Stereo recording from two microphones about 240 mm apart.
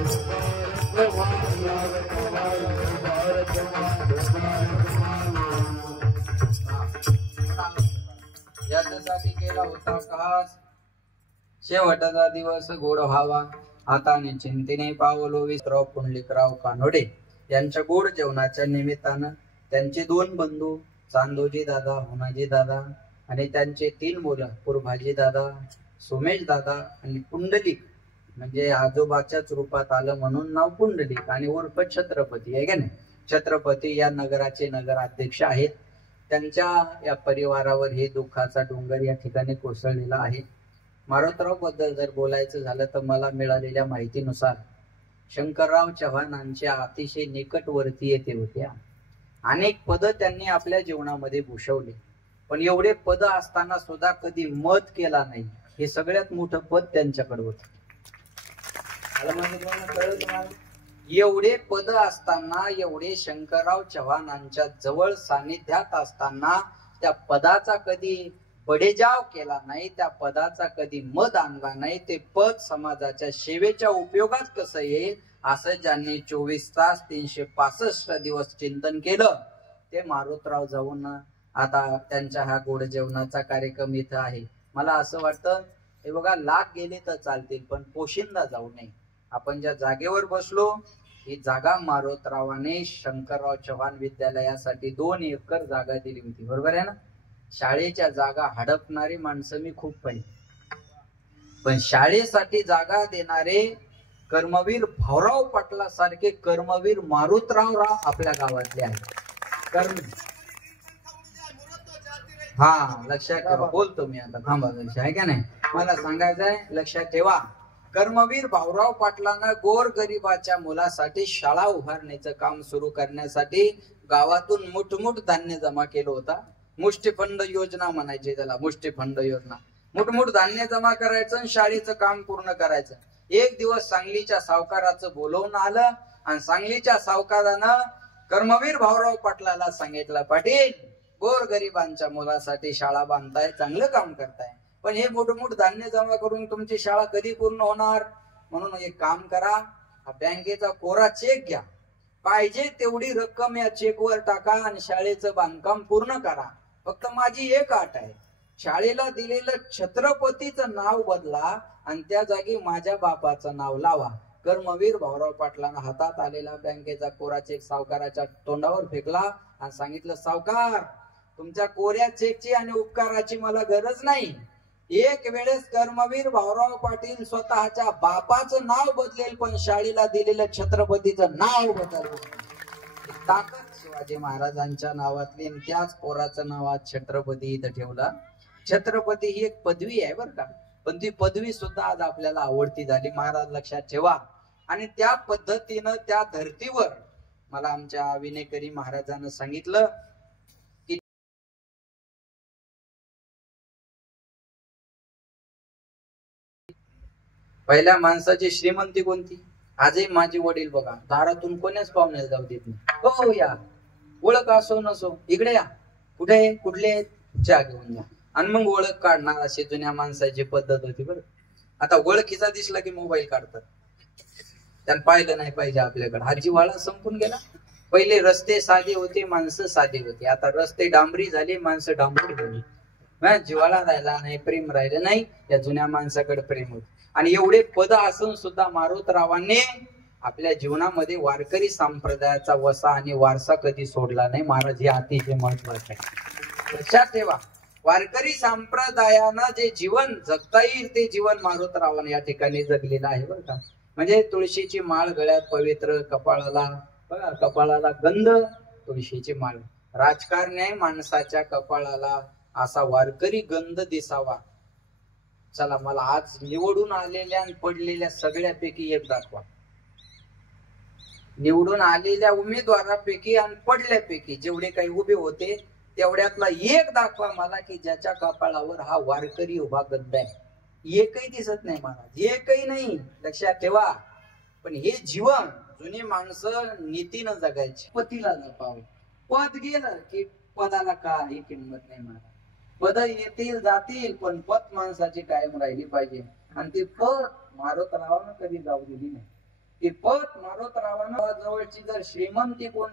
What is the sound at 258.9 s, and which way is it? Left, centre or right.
Speech, centre.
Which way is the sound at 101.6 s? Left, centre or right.
Centre.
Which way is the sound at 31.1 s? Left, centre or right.
Centre.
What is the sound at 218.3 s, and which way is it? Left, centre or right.
A man's voice, centre.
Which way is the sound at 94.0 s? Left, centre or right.
Centre.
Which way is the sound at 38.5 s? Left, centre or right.
Right.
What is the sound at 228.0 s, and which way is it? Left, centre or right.
A man's voice, right.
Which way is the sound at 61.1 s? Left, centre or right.
Centre.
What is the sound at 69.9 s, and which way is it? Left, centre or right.
A man's voice, centre.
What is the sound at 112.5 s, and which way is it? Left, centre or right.
A man's voice, centre.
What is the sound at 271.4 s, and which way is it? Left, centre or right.
A man's voice, centre.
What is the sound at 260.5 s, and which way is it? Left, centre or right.
Speech, centre.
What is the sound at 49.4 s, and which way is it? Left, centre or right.
A man's voice, centre.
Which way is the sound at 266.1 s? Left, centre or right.
Centre.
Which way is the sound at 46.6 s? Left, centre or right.
Centre.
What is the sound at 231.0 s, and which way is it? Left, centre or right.
Speech, right.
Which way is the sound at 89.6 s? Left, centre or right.
Centre.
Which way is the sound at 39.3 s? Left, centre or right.
Centre.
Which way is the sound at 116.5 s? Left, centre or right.
Centre.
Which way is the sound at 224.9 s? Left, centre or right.
Centre.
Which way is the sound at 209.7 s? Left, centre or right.
Centre.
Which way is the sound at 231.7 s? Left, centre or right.
Centre.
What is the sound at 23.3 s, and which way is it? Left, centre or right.
A man's voice, centre.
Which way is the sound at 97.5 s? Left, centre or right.
Centre.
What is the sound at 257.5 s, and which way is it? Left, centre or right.
Speech, right.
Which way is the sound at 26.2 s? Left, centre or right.
Centre.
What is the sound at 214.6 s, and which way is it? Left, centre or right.
A man's voice, centre.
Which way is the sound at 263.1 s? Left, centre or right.
Centre.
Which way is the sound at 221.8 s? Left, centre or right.
Centre.